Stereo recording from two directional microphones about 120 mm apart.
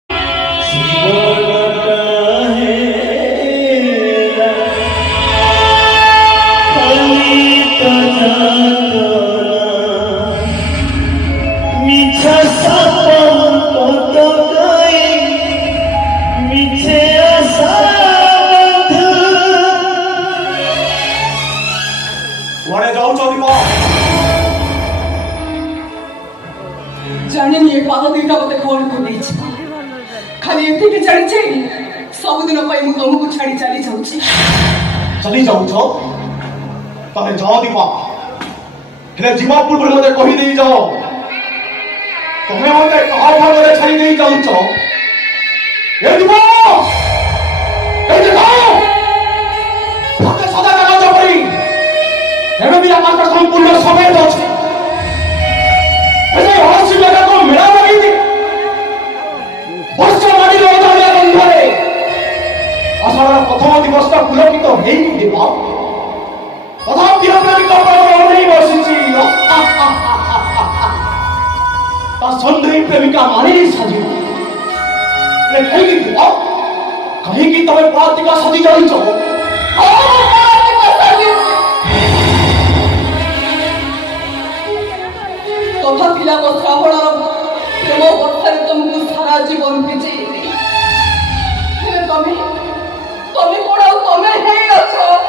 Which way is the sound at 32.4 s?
15° right (ahead or behind).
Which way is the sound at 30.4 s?
15° right (ahead or behind).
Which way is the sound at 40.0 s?
20° right (ahead or behind).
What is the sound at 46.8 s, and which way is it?
Music, 30° right (ahead or behind).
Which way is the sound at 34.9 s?
15° right (ahead or behind).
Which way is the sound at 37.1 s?
15° right (ahead or behind).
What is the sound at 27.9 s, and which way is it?
Speech, 15° right (ahead or behind).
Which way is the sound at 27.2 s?
15° right (ahead or behind).